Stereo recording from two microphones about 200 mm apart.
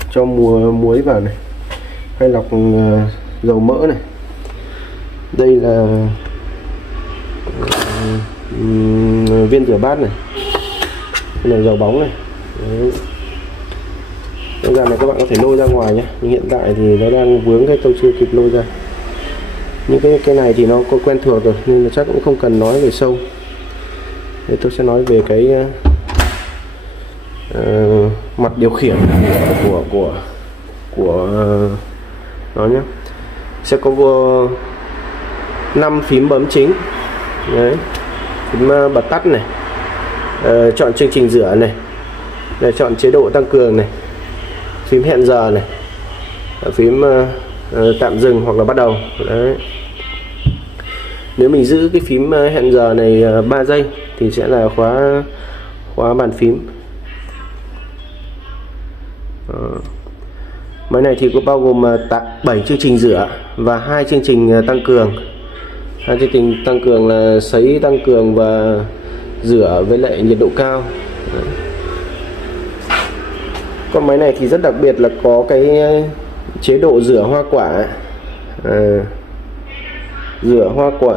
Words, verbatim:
cho muối muối vào này, hay lọc uh, dầu mỡ này. Đây là uh, um, viên rửa bát này, đây là dầu bóng này. Đấy. Cái dàn này các bạn có thể lôi ra ngoài nhé, nhưng hiện tại thì nó đang vướng cái tôi chưa kịp lôi ra. Nhưng cái cái này thì nó có quen thuộc rồi nên là chắc cũng không cần nói về sâu. Để tôi sẽ nói về cái uh, mặt điều khiển của của của uh, nó nhé. Sẽ có uh, năm phím bấm chính. Đấy. Phím uh, bật tắt này, uh, chọn chương trình rửa này, để chọn chế độ tăng cường này, phím hẹn giờ này, phím uh, uh, tạm dừng hoặc là bắt đầu. Đấy. Nếu mình giữ cái phím hẹn giờ này ba giây thì sẽ là khóa khóa bàn phím. Đó. Máy này thì có bao gồm bảy chương trình rửa và hai chương trình tăng cường. Hai chương trình tăng cường là sấy tăng cường và rửa với lại nhiệt độ cao. Đấy. Con máy này thì rất đặc biệt là có cái chế độ rửa hoa quả. À, rửa hoa quả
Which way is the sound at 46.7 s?
15° left (ahead or behind).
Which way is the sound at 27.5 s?
15° left (ahead or behind).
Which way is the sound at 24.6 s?
30° left (ahead or behind).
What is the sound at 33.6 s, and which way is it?
Speech, 15° left (ahead or behind).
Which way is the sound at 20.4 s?
30° left (ahead or behind).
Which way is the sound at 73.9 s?
15° left (ahead or behind).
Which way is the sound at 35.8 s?
20° left (ahead or behind).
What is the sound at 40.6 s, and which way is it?
Speech, 10° left (ahead or behind).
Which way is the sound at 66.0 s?
25° left (ahead or behind).